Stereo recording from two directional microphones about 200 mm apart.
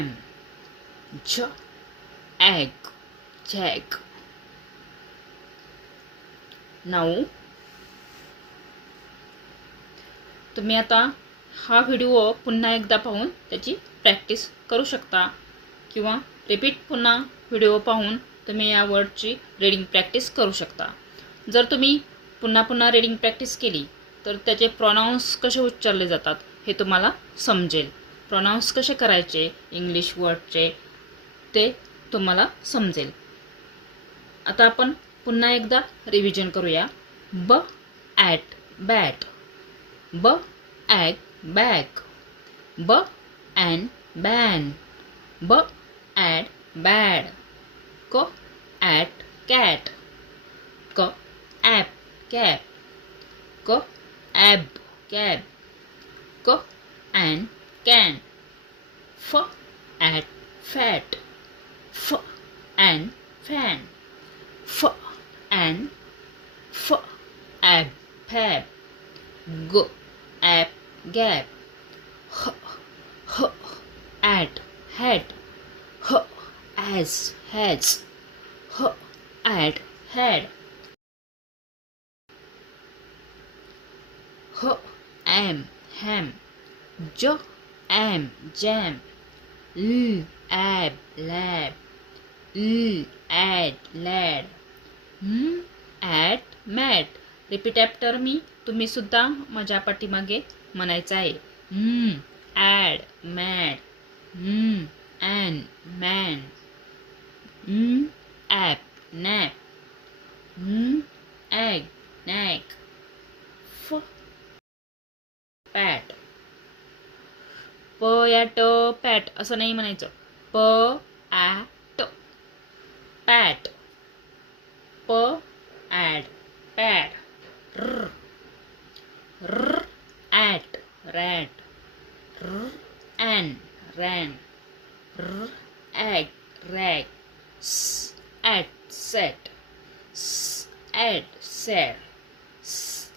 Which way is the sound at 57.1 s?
40° left (ahead or behind).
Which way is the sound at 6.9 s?
30° left (ahead or behind).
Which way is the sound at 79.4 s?
40° left (ahead or behind).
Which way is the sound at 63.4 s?
40° left (ahead or behind).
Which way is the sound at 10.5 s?
35° left (ahead or behind).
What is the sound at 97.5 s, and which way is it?
Speech, 40° left (ahead or behind).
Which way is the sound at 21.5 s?
35° left (ahead or behind).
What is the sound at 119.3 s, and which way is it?
Speech, 35° left (ahead or behind).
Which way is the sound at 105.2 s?
40° left (ahead or behind).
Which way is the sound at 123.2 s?
40° left (ahead or behind).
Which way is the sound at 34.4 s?
50° left (ahead or behind).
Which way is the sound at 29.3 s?
45° left (ahead or behind).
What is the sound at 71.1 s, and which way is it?
Speech, 40° left (ahead or behind).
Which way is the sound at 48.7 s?
40° left (ahead or behind).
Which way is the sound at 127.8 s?
35° left (ahead or behind).